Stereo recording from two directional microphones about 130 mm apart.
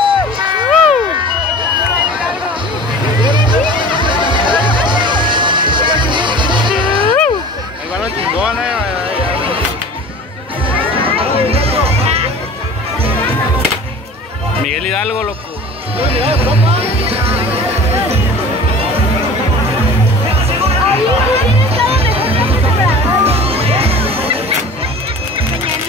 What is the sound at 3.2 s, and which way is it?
Music, 35° right (ahead or behind).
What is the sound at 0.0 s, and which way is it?
Music, 35° right (ahead or behind).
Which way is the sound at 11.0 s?
45° right (ahead or behind).